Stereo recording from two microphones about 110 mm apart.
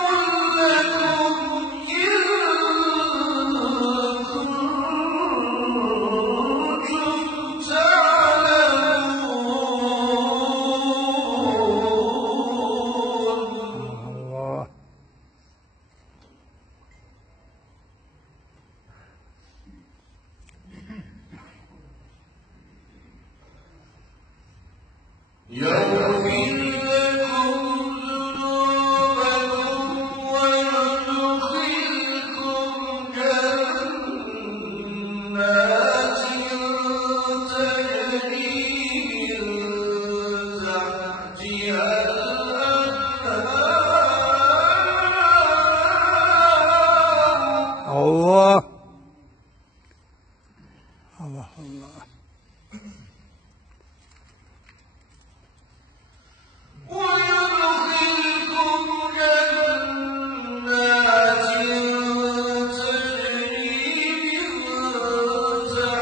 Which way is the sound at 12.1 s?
Centre (ahead or behind).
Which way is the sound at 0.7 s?
Centre (ahead or behind).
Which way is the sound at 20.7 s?
Centre (ahead or behind).